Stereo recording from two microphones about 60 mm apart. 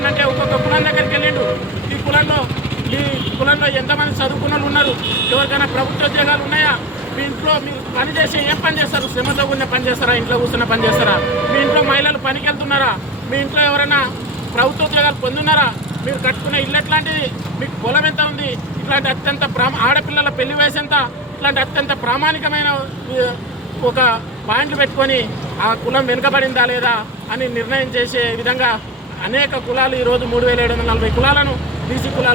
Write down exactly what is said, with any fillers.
అంటే ఒక్కొక్క కులం దగ్గరికి వెళ్ళిండు. ఈ కులంలో ఈ కులంలో ఎంతమంది చదువుకున్న వాళ్ళు ఉన్నారు, ఎవరికైనా ప్రభుత్వ ఉద్యోగాలు ఉన్నాయా, మీ ఇంట్లో మీరు పని చేసి ఏం పని చేస్తారు, శ్రమతో కూడిన పని చేస్తారా, ఇంట్లో కూర్చున్న పని చేస్తారా, మీ ఇంట్లో మహిళలు పనికి వెళ్తున్నారా, మీ ఇంట్లో ఎవరైనా ప్రభుత్వ ఉద్యోగాలు పొందున్నారా, మీరు కట్టుకునే ఇల్లు ఎట్లాంటిది, మీకు పొలం ఎంత ఉంది, ఇట్లాంటి అత్యంత ప్రా ఆడపిల్లల పెళ్లి వయసు ఎంత, ఇట్లాంటి అత్యంత ప్రామాణికమైన ఒక పాయింట్లు పెట్టుకొని ఆ కులం వెనుకబడిందా లేదా అని నిర్ణయం చేసే విధంగా అనేక కులాలు ఈరోజు మూడు వేల ఏడు వందల నలభై కులాలను బీసీ కులాలు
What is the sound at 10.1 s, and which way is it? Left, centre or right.
Speech, left.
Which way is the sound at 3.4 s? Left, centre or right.
Left.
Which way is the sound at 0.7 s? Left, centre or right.
Left.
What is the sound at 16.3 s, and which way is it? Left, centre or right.
Speech, left.